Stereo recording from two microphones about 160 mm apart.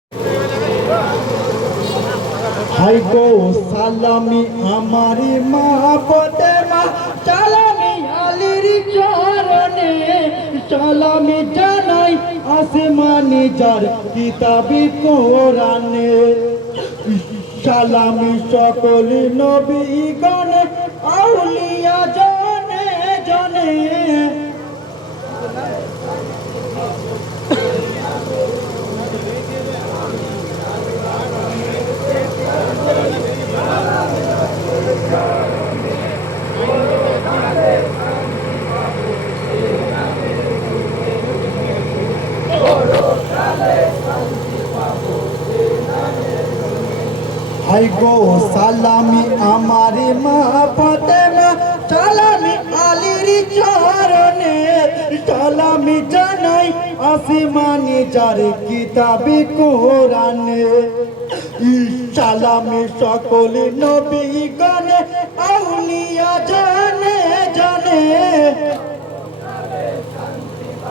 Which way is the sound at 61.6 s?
55° left (ahead or behind).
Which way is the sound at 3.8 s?
40° left (ahead or behind).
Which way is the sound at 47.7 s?
50° left (ahead or behind).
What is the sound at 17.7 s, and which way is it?
Music, 50° left (ahead or behind).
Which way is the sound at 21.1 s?
40° left (ahead or behind).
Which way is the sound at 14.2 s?
45° left (ahead or behind).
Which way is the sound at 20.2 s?
45° left (ahead or behind).